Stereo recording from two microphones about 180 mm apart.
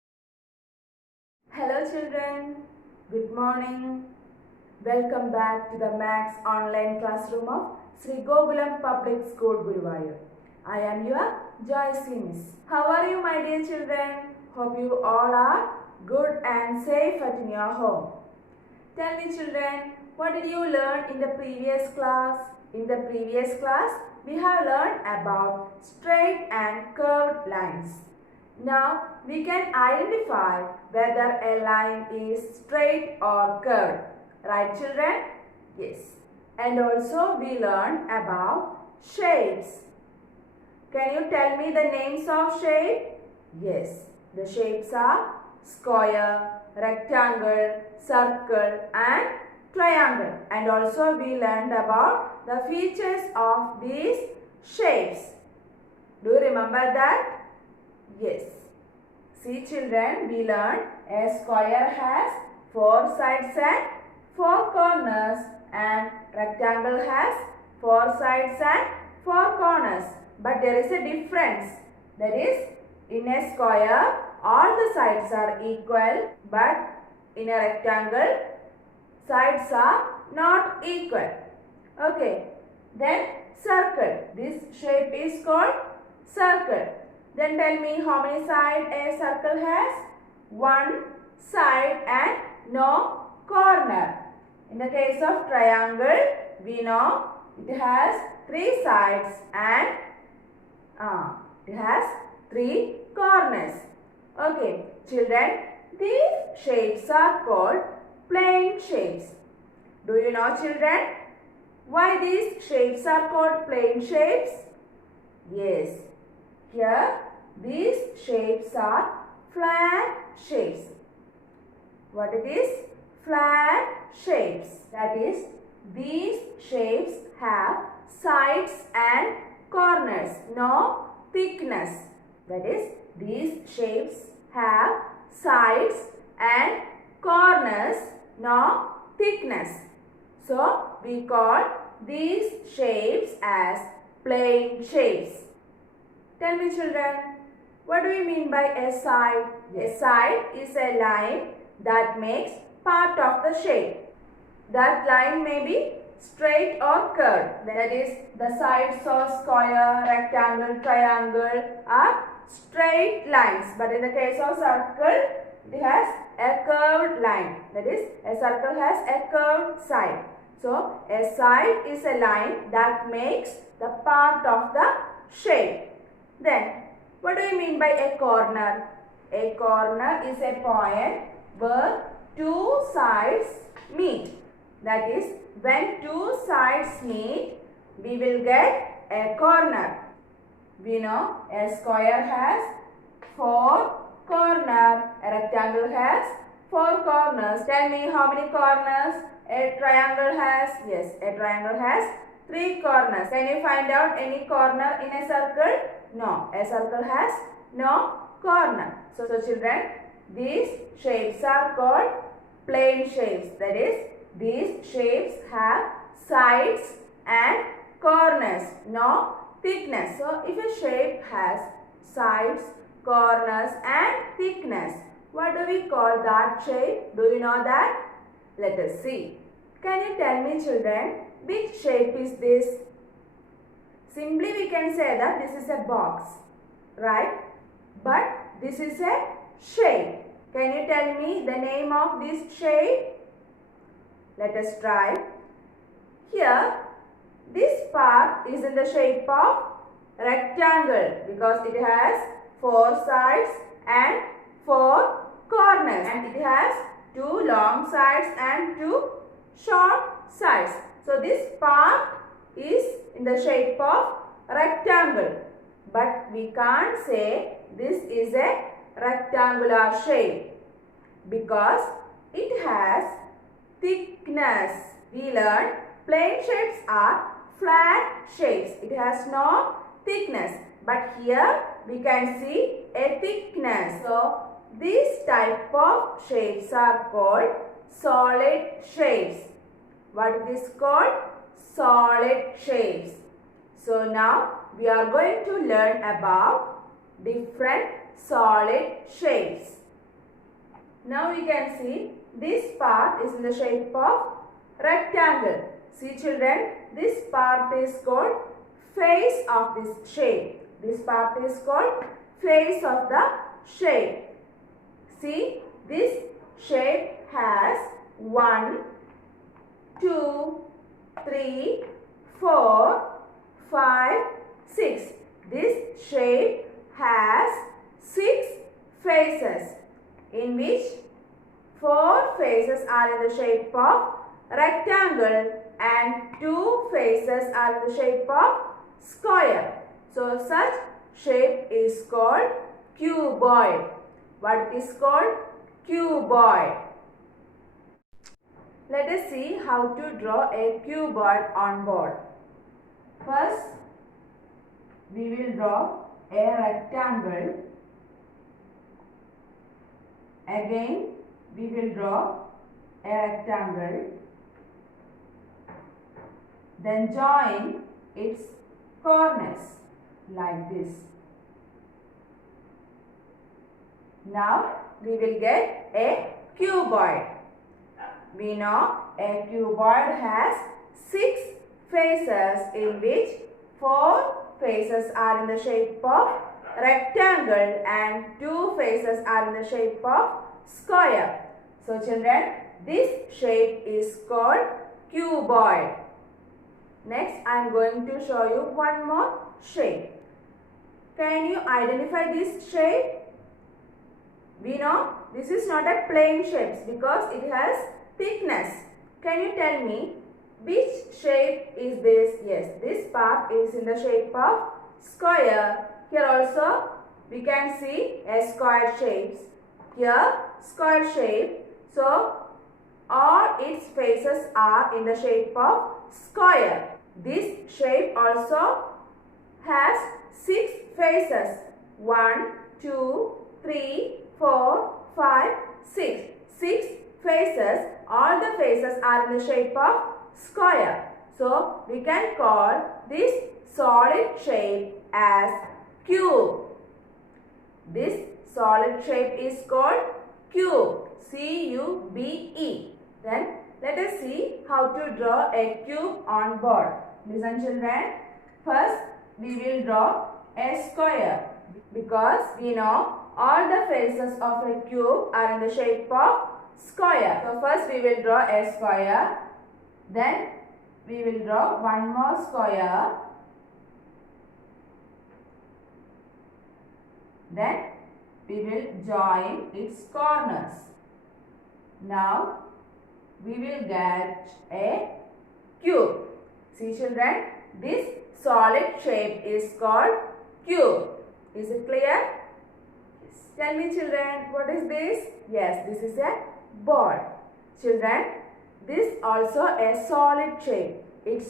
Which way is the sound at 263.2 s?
15° left (ahead or behind).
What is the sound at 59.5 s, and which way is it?
A woman's voice, 10° left (ahead or behind).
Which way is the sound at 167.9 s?
10° left (ahead or behind).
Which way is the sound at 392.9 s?
10° left (ahead or behind).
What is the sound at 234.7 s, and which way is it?
A woman's voice, 15° left (ahead or behind).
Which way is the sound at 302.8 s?
15° left (ahead or behind).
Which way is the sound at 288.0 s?
15° left (ahead or behind).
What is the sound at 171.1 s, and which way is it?
A woman's voice, 10° left (ahead or behind).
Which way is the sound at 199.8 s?
10° left (ahead or behind).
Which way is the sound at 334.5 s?
15° left (ahead or behind).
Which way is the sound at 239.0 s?
15° left (ahead or behind).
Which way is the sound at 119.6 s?
10° left (ahead or behind).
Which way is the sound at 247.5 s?
15° left (ahead or behind).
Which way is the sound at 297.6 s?
10° left (ahead or behind).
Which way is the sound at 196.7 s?
10° left (ahead or behind).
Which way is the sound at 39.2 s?
15° left (ahead or behind).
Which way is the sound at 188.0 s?
10° left (ahead or behind).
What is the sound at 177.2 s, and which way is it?
A woman's voice, 10° left (ahead or behind).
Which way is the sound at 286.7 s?
15° left (ahead or behind).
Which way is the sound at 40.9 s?
15° left (ahead or behind).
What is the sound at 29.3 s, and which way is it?
A woman's voice, 15° left (ahead or behind).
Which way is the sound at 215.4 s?
10° left (ahead or behind).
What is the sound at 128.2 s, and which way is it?
A woman's voice, 10° left (ahead or behind).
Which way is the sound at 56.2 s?
15° left (ahead or behind).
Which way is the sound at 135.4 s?
10° left (ahead or behind).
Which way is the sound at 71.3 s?
10° left (ahead or behind).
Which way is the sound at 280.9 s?
15° left (ahead or behind).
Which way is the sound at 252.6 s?
15° left (ahead or behind).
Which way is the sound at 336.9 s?
15° left (ahead or behind).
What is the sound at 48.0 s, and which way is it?
A woman's voice, 15° left (ahead or behind).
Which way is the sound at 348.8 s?
10° left (ahead or behind).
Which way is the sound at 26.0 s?
15° left (ahead or behind).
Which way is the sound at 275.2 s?
15° left (ahead or behind).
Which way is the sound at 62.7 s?
10° left (ahead or behind).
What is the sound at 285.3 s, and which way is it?
A woman's voice, 15° left (ahead or behind).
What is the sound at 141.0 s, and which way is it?
A woman's voice, 15° left (ahead or behind).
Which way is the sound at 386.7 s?
10° left (ahead or behind).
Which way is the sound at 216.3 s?
10° left (ahead or behind).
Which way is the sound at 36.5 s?
15° left (ahead or behind).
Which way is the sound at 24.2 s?
15° left (ahead or behind).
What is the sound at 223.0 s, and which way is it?
A woman's voice, 15° left (ahead or behind).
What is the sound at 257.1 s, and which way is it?
A woman's voice, 10° left (ahead or behind).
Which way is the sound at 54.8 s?
15° left (ahead or behind).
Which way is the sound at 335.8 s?
15° left (ahead or behind).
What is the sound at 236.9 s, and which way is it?
A woman's voice, 15° left (ahead or behind).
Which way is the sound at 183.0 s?
10° left (ahead or behind).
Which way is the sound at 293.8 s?
15° left (ahead or behind).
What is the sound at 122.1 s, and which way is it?
A woman's voice, 15° left (ahead or behind).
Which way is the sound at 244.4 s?
15° left (ahead or behind).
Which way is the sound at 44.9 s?
15° left (ahead or behind).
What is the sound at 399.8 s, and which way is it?
Speech, 10° left (ahead or behind).